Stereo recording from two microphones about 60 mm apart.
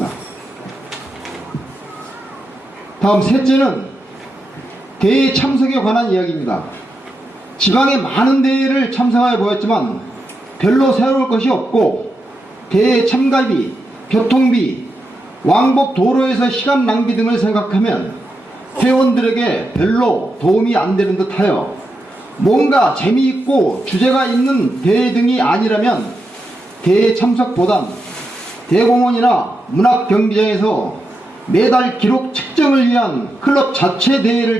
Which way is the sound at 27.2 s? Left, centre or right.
Left.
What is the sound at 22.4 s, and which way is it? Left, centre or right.
A man's voice, centre.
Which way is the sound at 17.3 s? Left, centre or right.
Centre.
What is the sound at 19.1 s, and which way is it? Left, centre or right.
A man's voice, centre.